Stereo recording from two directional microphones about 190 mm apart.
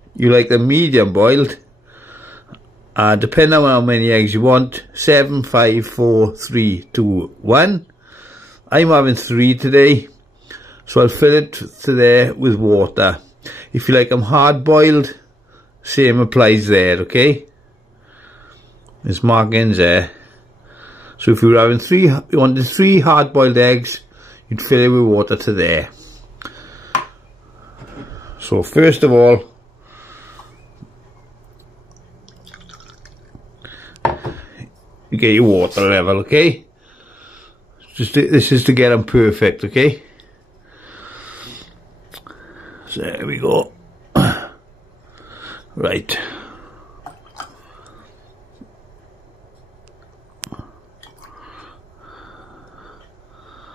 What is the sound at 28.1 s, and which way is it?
Speech, 15° right (ahead or behind).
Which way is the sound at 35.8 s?
10° right (ahead or behind).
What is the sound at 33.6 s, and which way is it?
Chopping, 10° right (ahead or behind).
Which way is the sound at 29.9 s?
10° right (ahead or behind).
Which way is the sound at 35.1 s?
10° right (ahead or behind).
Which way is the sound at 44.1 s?
15° right (ahead or behind).